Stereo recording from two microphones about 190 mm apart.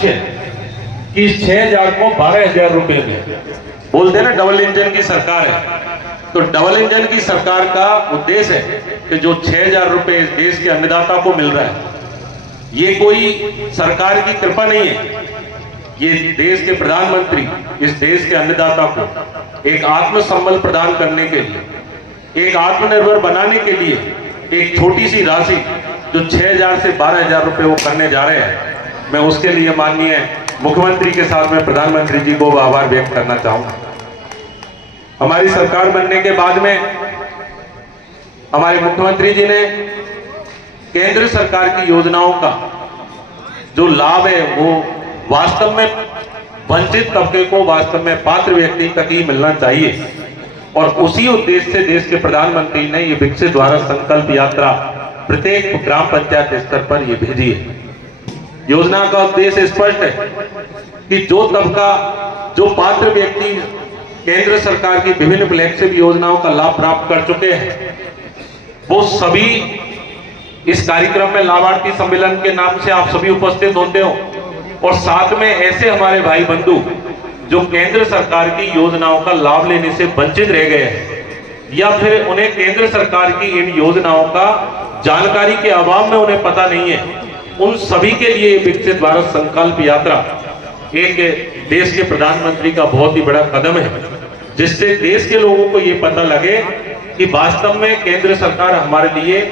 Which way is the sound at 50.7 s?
15° left (ahead or behind).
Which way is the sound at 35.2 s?
15° left (ahead or behind).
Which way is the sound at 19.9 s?
20° left (ahead or behind).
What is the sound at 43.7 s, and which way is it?
A man's voice, 15° left (ahead or behind).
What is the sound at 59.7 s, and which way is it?
A man's voice, 15° left (ahead or behind).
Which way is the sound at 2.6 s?
35° right (ahead or behind).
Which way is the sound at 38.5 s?
15° left (ahead or behind).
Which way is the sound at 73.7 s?
5° right (ahead or behind).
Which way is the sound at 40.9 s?
20° left (ahead or behind).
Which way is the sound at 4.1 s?
20° left (ahead or behind).